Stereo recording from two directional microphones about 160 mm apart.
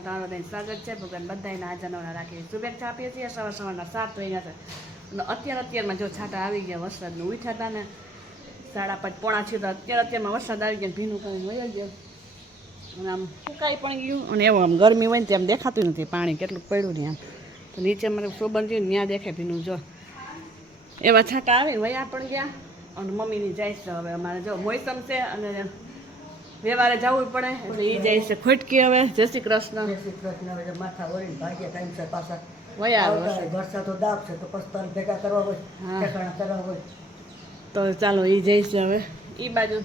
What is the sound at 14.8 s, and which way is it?
Speech, 25° right (ahead or behind).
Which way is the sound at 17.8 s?
Centre (ahead or behind).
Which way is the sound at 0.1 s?
10° right (ahead or behind).